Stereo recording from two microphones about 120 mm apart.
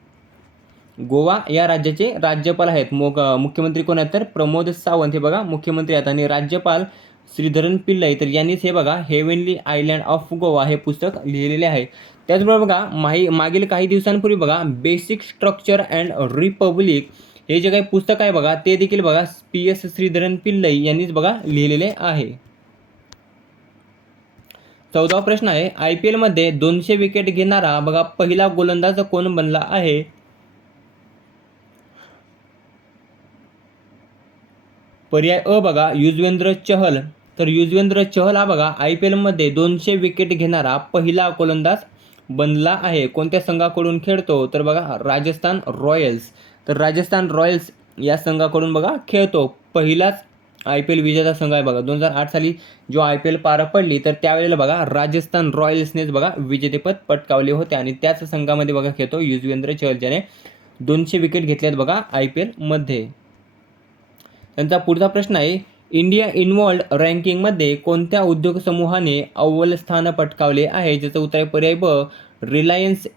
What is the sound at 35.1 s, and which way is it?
Speech, 60° right (ahead or behind).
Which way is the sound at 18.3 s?
45° right (ahead or behind).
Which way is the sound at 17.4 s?
55° right (ahead or behind).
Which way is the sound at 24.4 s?
55° right (ahead or behind).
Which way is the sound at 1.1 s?
45° right (ahead or behind).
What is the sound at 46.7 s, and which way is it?
Speech, 40° right (ahead or behind).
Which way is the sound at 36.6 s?
60° right (ahead or behind).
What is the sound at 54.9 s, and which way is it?
Speech, 55° right (ahead or behind).